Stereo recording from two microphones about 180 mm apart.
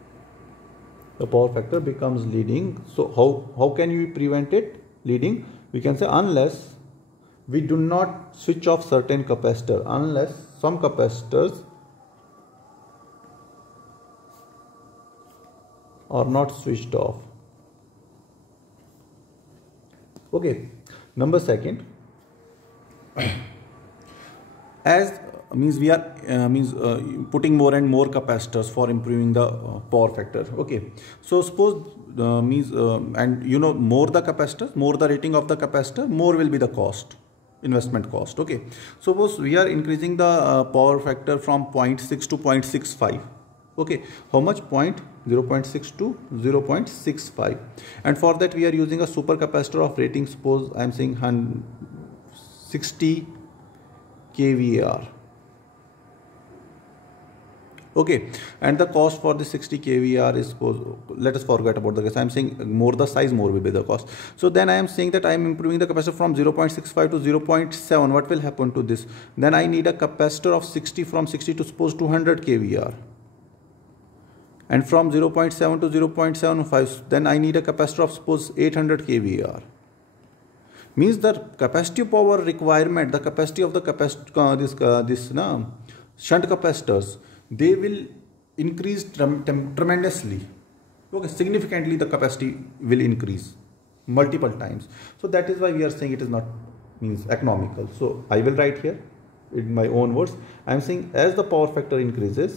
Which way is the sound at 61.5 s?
55° left (ahead or behind).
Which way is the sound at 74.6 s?
60° left (ahead or behind).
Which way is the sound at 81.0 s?
55° left (ahead or behind).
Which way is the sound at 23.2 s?
50° left (ahead or behind).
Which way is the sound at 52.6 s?
50° left (ahead or behind).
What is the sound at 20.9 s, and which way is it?
Speech, 30° left (ahead or behind).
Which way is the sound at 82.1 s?
55° left (ahead or behind).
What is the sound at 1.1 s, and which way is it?
Speech, 30° left (ahead or behind).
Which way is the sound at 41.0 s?
75° left (ahead or behind).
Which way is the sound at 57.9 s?
65° left (ahead or behind).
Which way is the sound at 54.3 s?
50° left (ahead or behind).